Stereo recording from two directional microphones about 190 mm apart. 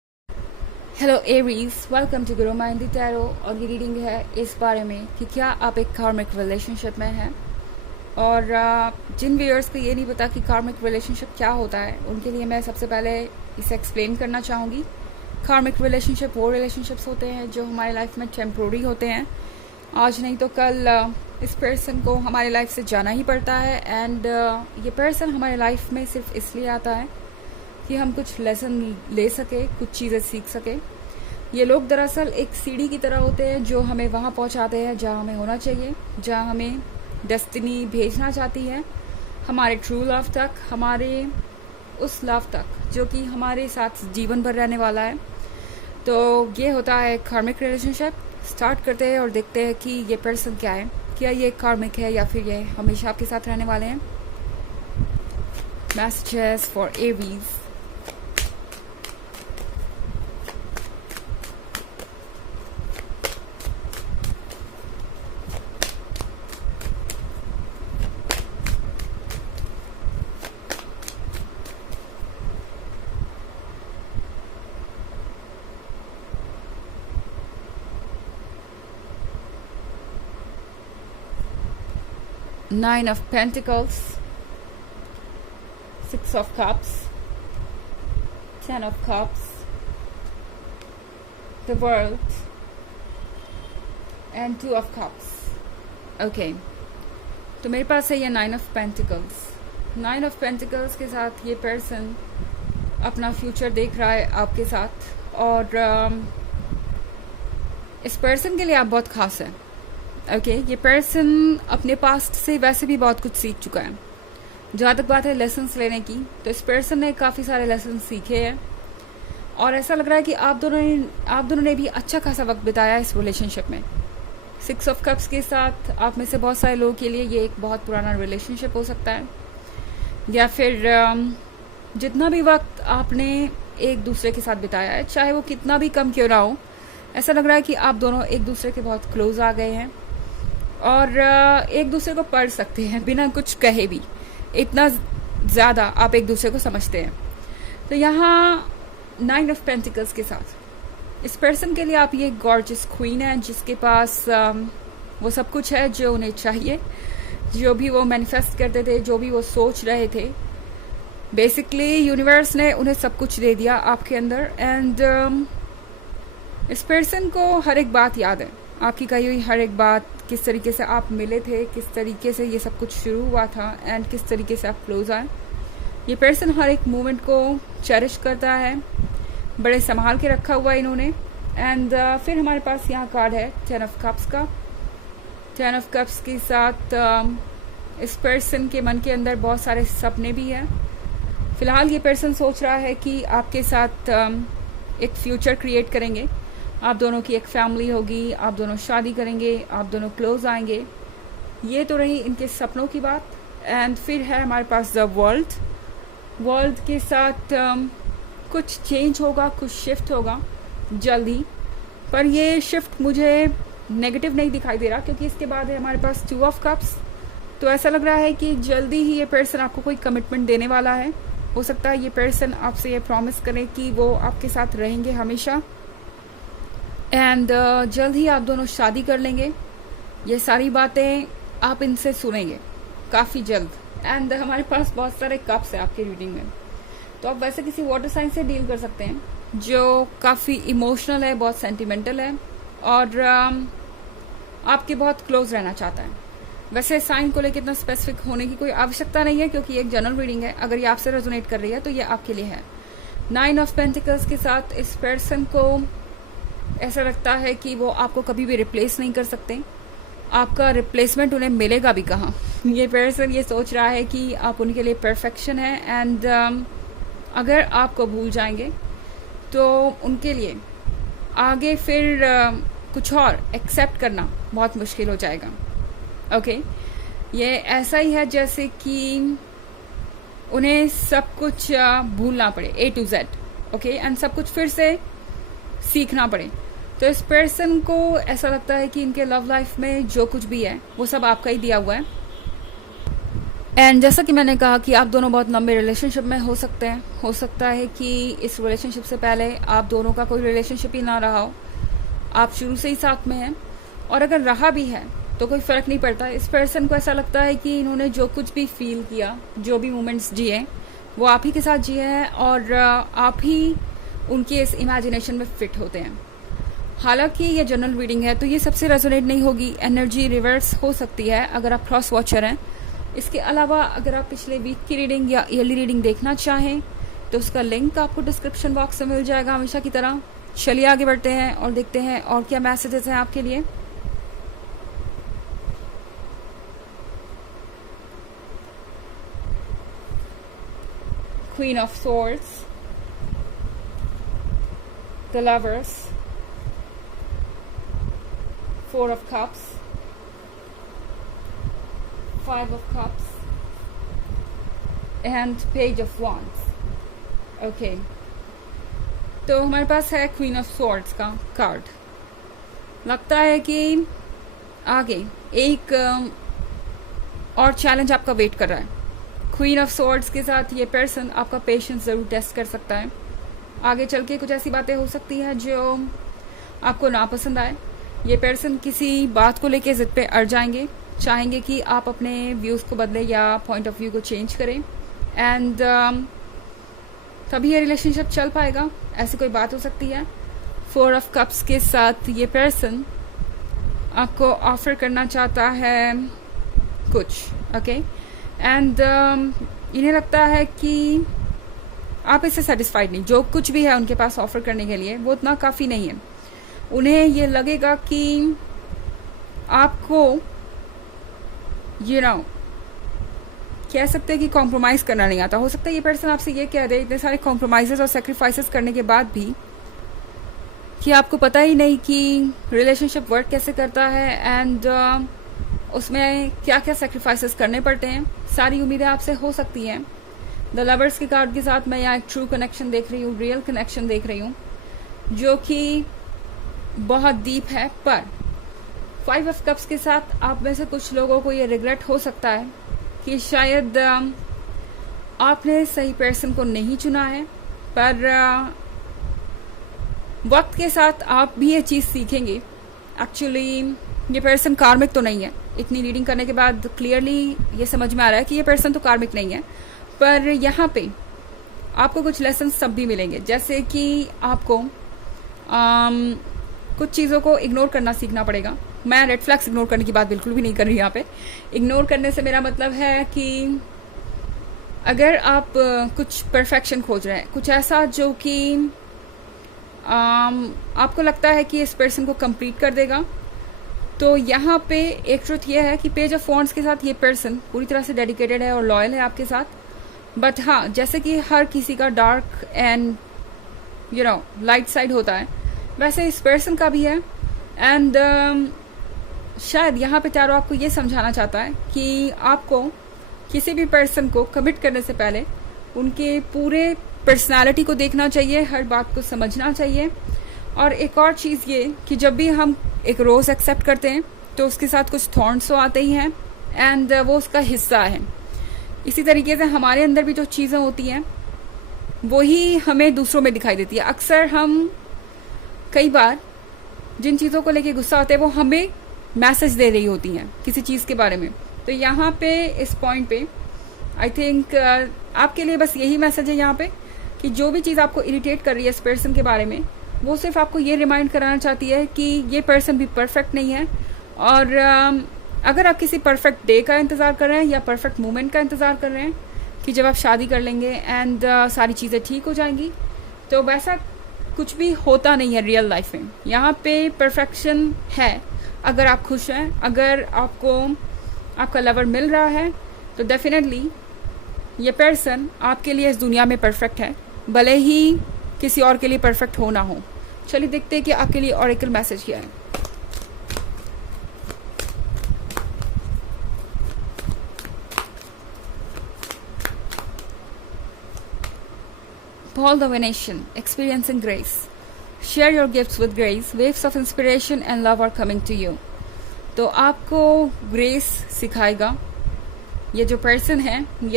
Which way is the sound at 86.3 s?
40° right (ahead or behind).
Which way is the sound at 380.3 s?
60° right (ahead or behind).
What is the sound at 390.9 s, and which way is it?
A woman's voice, 55° right (ahead or behind).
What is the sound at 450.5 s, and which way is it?
A woman's voice, 60° right (ahead or behind).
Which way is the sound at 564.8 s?
60° right (ahead or behind).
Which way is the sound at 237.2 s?
45° right (ahead or behind).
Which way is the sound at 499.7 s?
55° right (ahead or behind).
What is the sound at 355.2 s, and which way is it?
A woman's voice, 50° right (ahead or behind).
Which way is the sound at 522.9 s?
55° right (ahead or behind).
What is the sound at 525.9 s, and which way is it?
A woman's voice, 55° right (ahead or behind).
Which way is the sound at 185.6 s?
55° right (ahead or behind).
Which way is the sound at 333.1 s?
55° right (ahead or behind).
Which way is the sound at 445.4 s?
60° right (ahead or behind).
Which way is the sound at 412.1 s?
55° right (ahead or behind).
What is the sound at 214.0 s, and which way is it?
A woman's voice, 60° right (ahead or behind).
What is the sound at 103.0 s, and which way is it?
A woman's voice, 55° right (ahead or behind).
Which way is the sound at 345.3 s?
40° right (ahead or behind).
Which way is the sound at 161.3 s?
55° right (ahead or behind).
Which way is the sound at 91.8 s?
45° right (ahead or behind).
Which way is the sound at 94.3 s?
45° right (ahead or behind).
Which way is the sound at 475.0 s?
55° right (ahead or behind).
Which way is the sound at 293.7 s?
60° right (ahead or behind).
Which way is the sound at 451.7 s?
60° right (ahead or behind).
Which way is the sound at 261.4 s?
60° right (ahead or behind).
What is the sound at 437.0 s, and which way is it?
A woman's voice, 55° right (ahead or behind).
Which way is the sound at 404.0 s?
55° right (ahead or behind).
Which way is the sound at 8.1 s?
55° right (ahead or behind).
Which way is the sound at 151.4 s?
55° right (ahead or behind).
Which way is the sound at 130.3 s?
55° right (ahead or behind).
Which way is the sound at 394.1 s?
55° right (ahead or behind).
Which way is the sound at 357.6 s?
45° right (ahead or behind).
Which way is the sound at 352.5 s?
35° right (ahead or behind).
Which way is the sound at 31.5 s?
55° right (ahead or behind).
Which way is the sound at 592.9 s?
55° right (ahead or behind).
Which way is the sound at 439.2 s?
55° right (ahead or behind).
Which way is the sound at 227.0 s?
60° right (ahead or behind).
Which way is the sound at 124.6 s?
55° right (ahead or behind).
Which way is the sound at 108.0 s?
55° right (ahead or behind).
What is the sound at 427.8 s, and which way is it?
A woman's voice, 55° right (ahead or behind).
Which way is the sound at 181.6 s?
45° right (ahead or behind).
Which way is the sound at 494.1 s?
55° right (ahead or behind).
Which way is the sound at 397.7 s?
55° right (ahead or behind).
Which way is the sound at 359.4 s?
55° right (ahead or behind).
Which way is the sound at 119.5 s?
55° right (ahead or behind).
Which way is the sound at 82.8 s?
50° right (ahead or behind).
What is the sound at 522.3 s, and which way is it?
A woman's voice, 60° right (ahead or behind).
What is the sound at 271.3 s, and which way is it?
Speech, 60° right (ahead or behind).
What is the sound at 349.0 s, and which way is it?
Speech, 40° right (ahead or behind).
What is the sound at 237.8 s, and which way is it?
A woman's voice, 45° right (ahead or behind).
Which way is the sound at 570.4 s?
55° right (ahead or behind).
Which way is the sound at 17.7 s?
55° right (ahead or behind).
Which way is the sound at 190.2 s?
55° right (ahead or behind).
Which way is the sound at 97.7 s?
60° right (ahead or behind).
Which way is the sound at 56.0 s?
55° right (ahead or behind).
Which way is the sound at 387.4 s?
55° right (ahead or behind).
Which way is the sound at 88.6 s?
40° right (ahead or behind).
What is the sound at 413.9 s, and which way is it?
A woman's voice, 55° right (ahead or behind).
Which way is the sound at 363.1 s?
60° right (ahead or behind).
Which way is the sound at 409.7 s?
60° right (ahead or behind).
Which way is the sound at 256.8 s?
55° right (ahead or behind).